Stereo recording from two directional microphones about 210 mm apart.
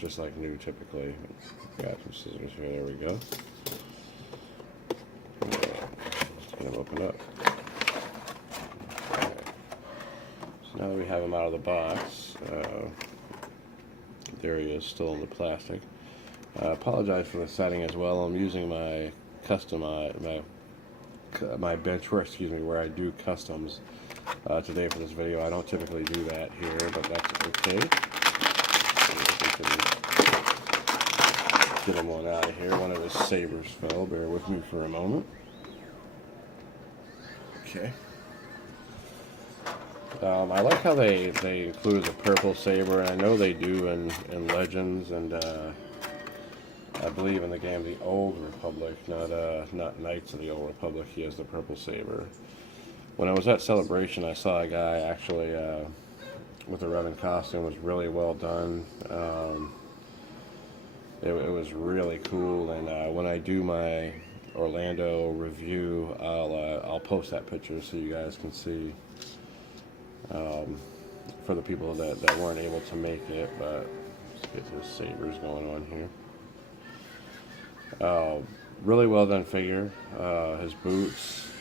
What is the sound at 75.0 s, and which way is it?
Speech, 30° right (ahead or behind).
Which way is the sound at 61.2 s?
30° right (ahead or behind).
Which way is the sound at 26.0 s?
5° right (ahead or behind).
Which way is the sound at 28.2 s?
Centre (ahead or behind).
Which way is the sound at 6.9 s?
30° right (ahead or behind).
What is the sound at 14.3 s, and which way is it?
Speech, 35° right (ahead or behind).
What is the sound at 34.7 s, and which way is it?
Speech, 35° right (ahead or behind).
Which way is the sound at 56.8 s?
25° right (ahead or behind).